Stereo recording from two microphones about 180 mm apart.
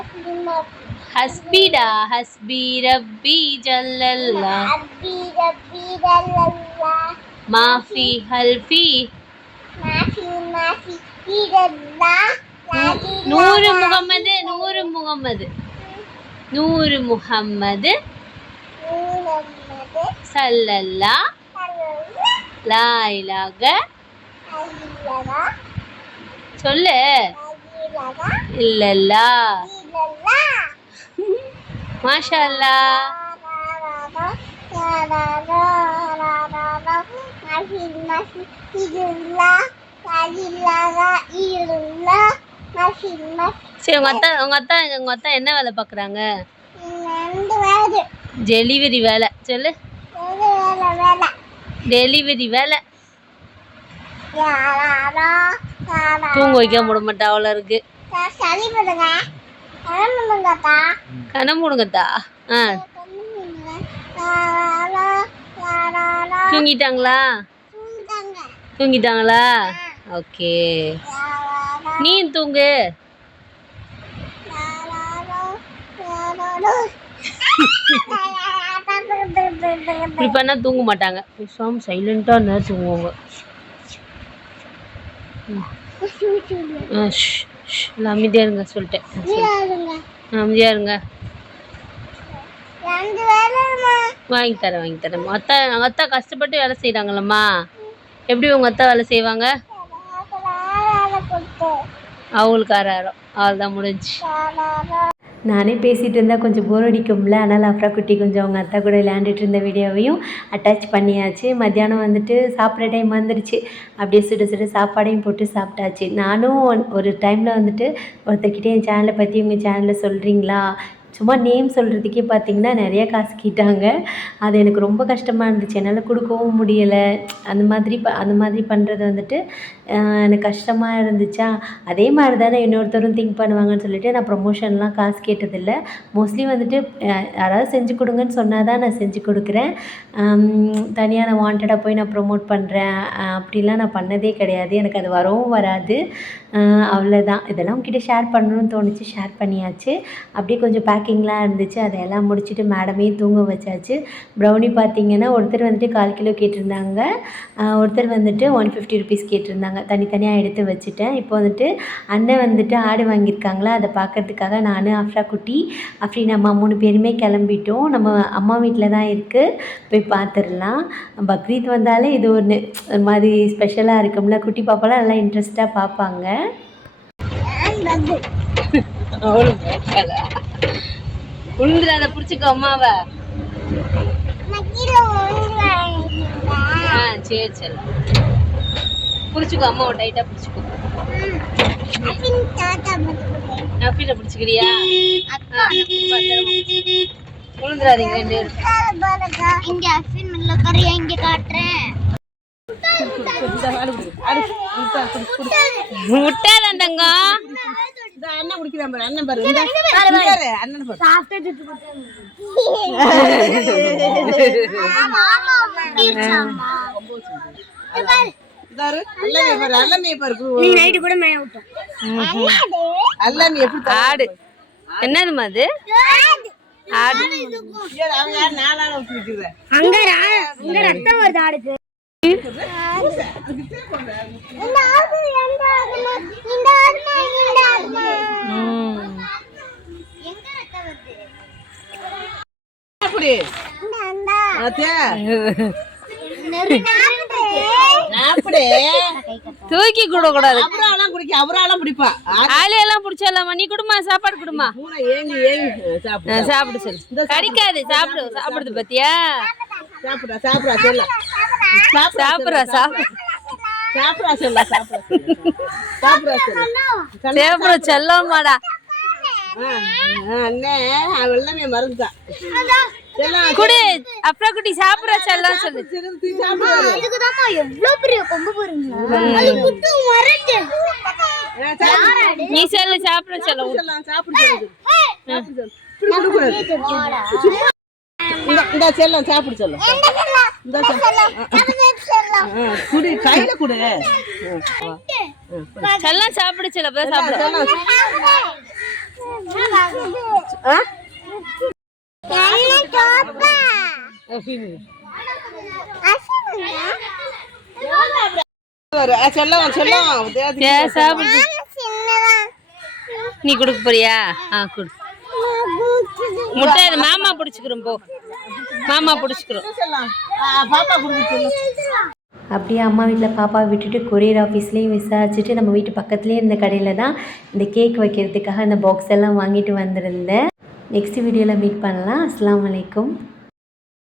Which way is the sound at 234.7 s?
30° left (ahead or behind).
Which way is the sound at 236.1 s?
15° right (ahead or behind).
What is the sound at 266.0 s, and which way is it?
A child's voice, 20° left (ahead or behind).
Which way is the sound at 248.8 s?
30° left (ahead or behind).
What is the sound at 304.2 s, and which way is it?
Speech, 35° left (ahead or behind).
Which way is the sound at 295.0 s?
35° right (ahead or behind).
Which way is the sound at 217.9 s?
80° right.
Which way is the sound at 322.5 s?
10° left (ahead or behind).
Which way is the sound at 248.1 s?
25° left (ahead or behind).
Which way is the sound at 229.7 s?
60° right (ahead or behind).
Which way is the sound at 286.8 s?
30° right (ahead or behind).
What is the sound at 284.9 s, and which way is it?
Speech, 30° right (ahead or behind).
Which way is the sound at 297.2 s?
20° left (ahead or behind).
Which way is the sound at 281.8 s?
60° right (ahead or behind).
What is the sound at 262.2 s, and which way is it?
A woman's voice, centre (ahead or behind).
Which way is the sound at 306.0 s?
15° left (ahead or behind).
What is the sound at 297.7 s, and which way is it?
A child's voice, 25° right (ahead or behind).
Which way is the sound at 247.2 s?
5° right (ahead or behind).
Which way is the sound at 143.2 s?
5° left (ahead or behind).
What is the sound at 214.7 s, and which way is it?
Children playing, 15° right (ahead or behind).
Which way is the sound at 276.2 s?
55° left (ahead or behind).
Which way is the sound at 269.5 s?
40° left (ahead or behind).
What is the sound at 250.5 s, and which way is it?
Speech, 30° left (ahead or behind).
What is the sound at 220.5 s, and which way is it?
A woman's voice, 75° right (ahead or behind).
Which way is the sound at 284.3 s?
50° right (ahead or behind).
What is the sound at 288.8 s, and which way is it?
A woman's voice, 35° left (ahead or behind).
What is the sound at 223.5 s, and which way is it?
Speech, 5° right (ahead or behind).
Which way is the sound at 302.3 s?
15° left (ahead or behind).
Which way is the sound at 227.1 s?
75° right (ahead or behind).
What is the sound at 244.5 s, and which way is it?
A child's voice, 20° left (ahead or behind).